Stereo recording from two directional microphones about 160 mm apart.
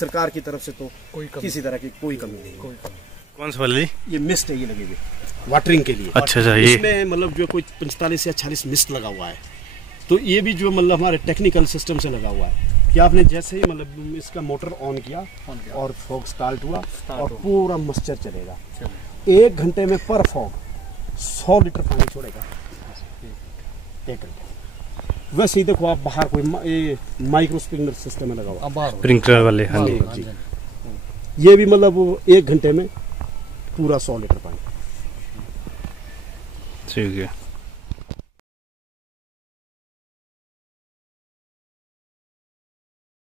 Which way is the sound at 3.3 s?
Centre (ahead or behind).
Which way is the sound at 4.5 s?
45° left (ahead or behind).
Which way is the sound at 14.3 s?
50° left (ahead or behind).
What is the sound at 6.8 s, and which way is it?
Speech, 90° left.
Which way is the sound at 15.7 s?
20° left (ahead or behind).